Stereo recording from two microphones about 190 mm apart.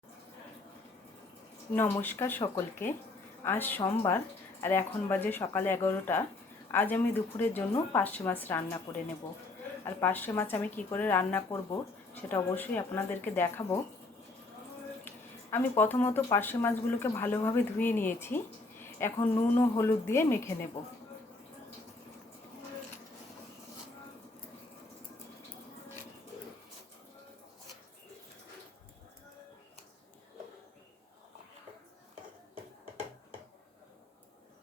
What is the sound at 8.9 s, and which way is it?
Speech, 20° left (ahead or behind).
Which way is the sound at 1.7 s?
10° left (ahead or behind).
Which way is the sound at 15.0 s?
15° left (ahead or behind).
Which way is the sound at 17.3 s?
10° left (ahead or behind).